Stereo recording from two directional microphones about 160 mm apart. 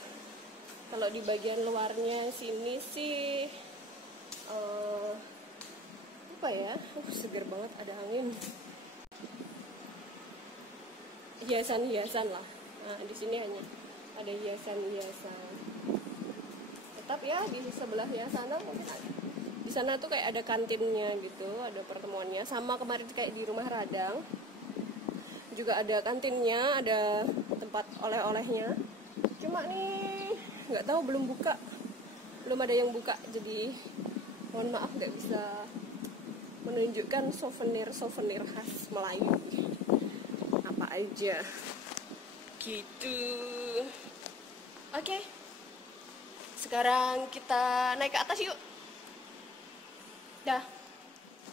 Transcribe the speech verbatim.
Kalau di bagian luarnya sini sih uh, apa ya? Uh, seger banget, ada angin. Hiasan-hiasan lah. Nah, di sini hanya ada hiasan-hiasan. Tetap ya di sebelahnya sana mungkin ada. Di sana tuh kayak ada kantinnya gitu, ada pertemuannya. Sama kemarin kayak di Rumah Radang. Juga ada kantinnya, ada tempat oleh-olehnya. Cuma nih nggak tahu, belum buka, belum ada yang buka, jadi mohon maaf nggak bisa menunjukkan souvenir-souvenir khas Melayu apa aja gitu. Oke, sekarang kita naik ke atas yuk. Dah.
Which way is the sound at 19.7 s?
25° right (ahead or behind).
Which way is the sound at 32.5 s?
25° right (ahead or behind).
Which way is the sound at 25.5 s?
25° right (ahead or behind).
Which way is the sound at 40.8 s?
20° right (ahead or behind).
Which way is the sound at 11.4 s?
35° right (ahead or behind).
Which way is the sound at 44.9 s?
10° right (ahead or behind).